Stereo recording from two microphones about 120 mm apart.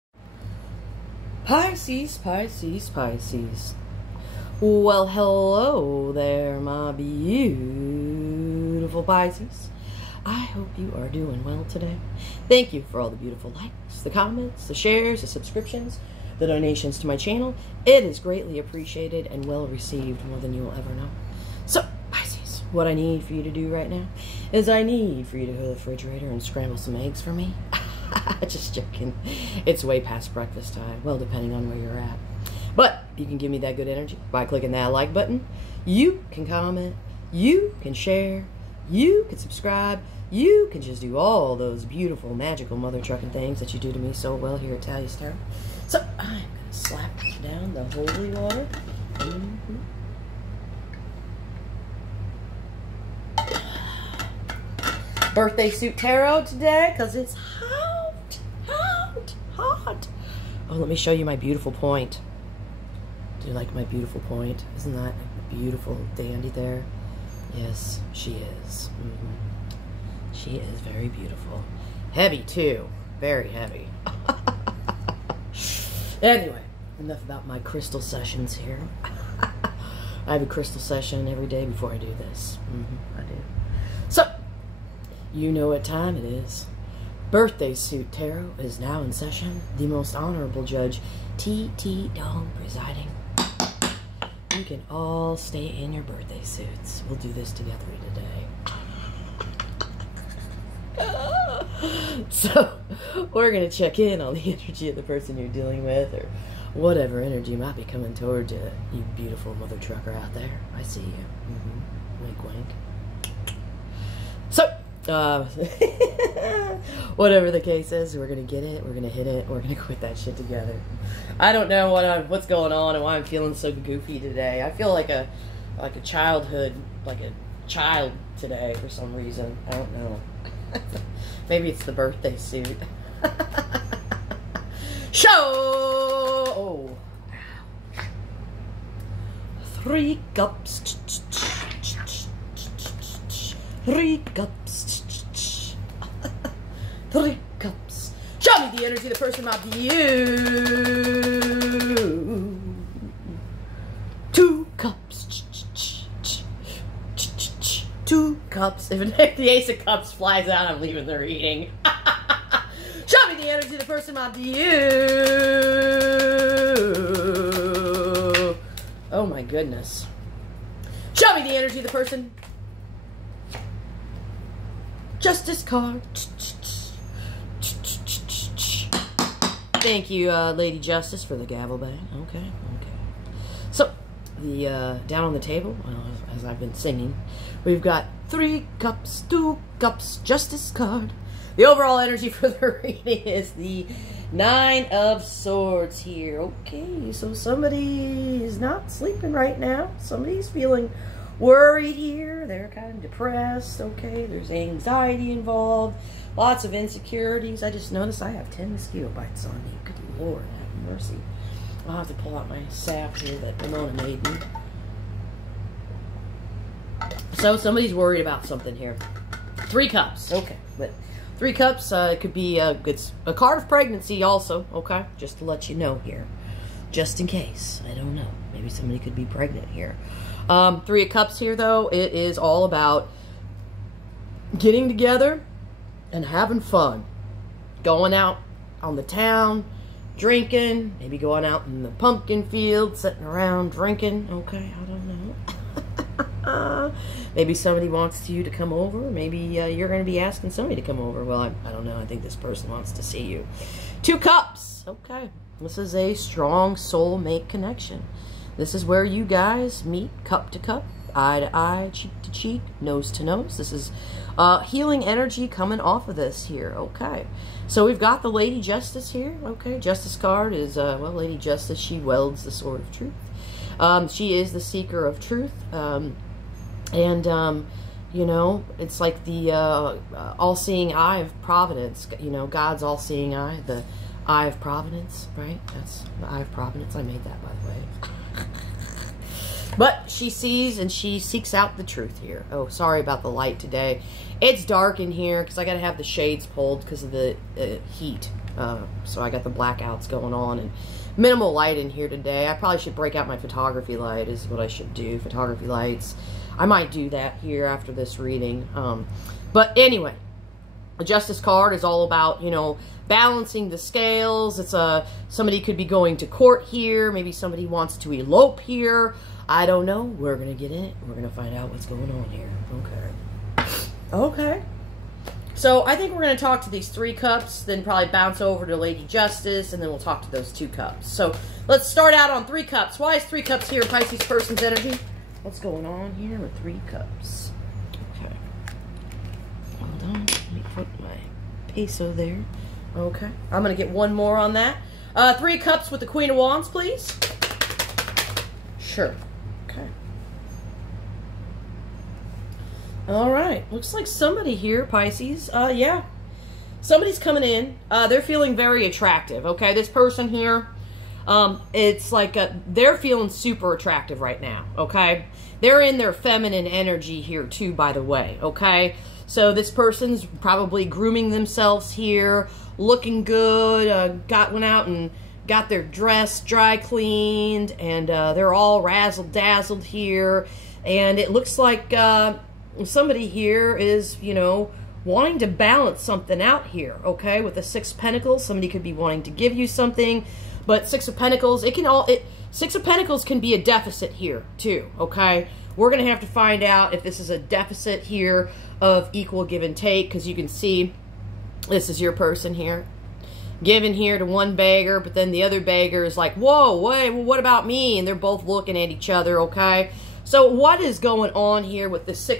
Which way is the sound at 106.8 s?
40° left (ahead or behind).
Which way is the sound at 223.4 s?
35° left (ahead or behind).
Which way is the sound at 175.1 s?
40° left (ahead or behind).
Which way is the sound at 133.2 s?
40° left (ahead or behind).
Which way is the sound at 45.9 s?
35° left (ahead or behind).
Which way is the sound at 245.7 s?
35° left (ahead or behind).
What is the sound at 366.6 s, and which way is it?
Speech, 60° left (ahead or behind).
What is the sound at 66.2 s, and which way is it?
Speech, 30° left (ahead or behind).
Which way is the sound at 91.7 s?
45° left (ahead or behind).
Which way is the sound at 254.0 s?
60° left (ahead or behind).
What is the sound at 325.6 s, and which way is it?
A woman's voice, 40° left (ahead or behind).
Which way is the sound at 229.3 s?
90° left.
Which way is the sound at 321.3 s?
50° left (ahead or behind).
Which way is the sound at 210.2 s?
40° left (ahead or behind).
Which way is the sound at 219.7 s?
40° left (ahead or behind).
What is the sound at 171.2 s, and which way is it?
A woman's voice, 35° left (ahead or behind).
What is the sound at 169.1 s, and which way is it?
Speech, 40° left (ahead or behind).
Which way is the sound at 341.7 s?
75° left (ahead or behind).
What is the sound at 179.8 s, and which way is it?
Speech, 50° left (ahead or behind).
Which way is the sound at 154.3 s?
45° left (ahead or behind).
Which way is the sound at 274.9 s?
40° left (ahead or behind).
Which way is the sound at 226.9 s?
90° left.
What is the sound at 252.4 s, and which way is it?
Speech, 65° left (ahead or behind).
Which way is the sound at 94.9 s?
50° left (ahead or behind).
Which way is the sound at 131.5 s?
40° left (ahead or behind).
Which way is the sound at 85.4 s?
45° left (ahead or behind).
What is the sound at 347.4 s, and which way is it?
Typewriter, 30° left (ahead or behind).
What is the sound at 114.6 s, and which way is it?
Speech, 50° left (ahead or behind).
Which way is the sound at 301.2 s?
30° left (ahead or behind).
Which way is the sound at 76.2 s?
45° left (ahead or behind).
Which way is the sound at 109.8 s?
35° left (ahead or behind).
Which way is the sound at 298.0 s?
40° left (ahead or behind).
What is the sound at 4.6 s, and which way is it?
Speech, 40° left (ahead or behind).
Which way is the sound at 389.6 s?
70° left (ahead or behind).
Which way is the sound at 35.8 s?
75° left (ahead or behind).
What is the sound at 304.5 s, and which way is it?
Speech, 50° left (ahead or behind).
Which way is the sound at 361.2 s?
55° left (ahead or behind).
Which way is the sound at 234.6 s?
40° left (ahead or behind).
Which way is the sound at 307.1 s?
60° left (ahead or behind).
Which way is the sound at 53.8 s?
50° left (ahead or behind).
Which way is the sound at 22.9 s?
55° left (ahead or behind).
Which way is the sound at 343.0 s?
30° left (ahead or behind).